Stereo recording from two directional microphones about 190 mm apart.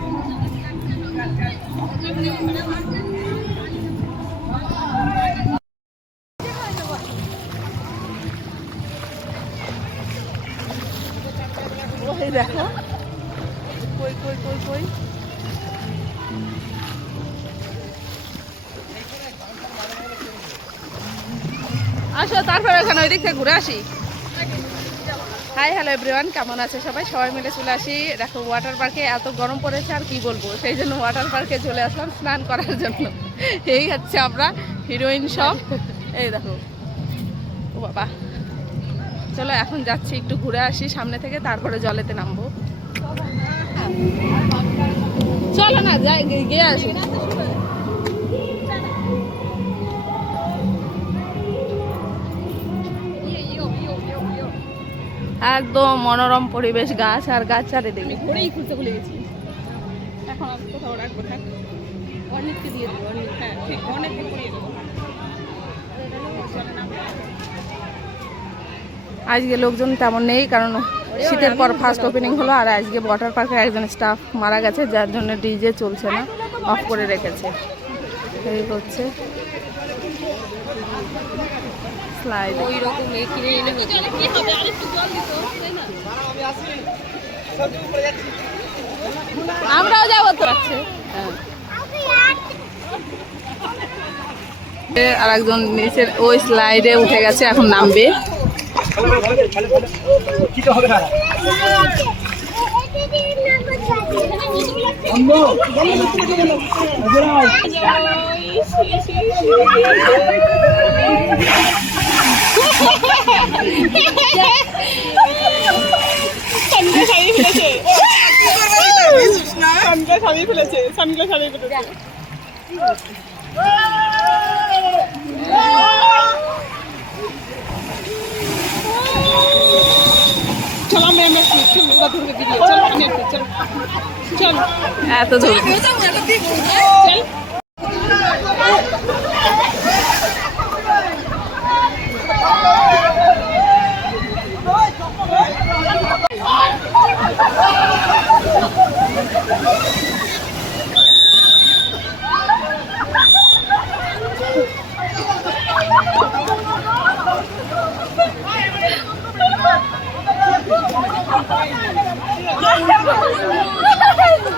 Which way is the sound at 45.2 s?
30° left (ahead or behind).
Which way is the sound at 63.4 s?
40° right (ahead or behind).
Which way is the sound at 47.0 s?
20° left (ahead or behind).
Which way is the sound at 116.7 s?
30° left (ahead or behind).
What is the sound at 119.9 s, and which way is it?
Speech, 30° left (ahead or behind).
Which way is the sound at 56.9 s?
10° right (ahead or behind).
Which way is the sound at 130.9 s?
35° left (ahead or behind).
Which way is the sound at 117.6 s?
35° left (ahead or behind).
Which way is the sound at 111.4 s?
10° left (ahead or behind).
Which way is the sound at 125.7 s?
10° left (ahead or behind).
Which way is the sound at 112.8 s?
35° left (ahead or behind).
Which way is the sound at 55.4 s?
5° left (ahead or behind).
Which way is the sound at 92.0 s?
20° left (ahead or behind).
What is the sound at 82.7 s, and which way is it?
Speech, 60° left (ahead or behind).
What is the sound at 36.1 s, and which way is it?
Speech, 15° right (ahead or behind).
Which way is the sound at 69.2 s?
10° left (ahead or behind).